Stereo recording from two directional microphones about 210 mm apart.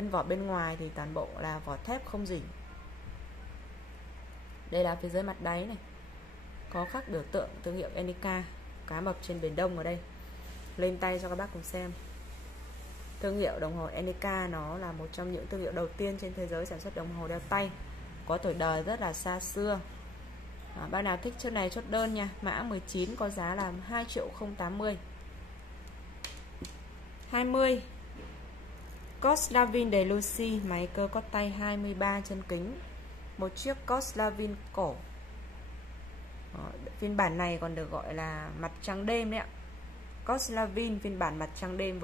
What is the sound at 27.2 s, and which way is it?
A woman's voice, 30° left (ahead or behind).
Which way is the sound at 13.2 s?
15° left (ahead or behind).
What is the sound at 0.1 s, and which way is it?
Speech, 20° left (ahead or behind).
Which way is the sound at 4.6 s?
20° left (ahead or behind).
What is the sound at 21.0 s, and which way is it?
A woman's voice, 20° left (ahead or behind).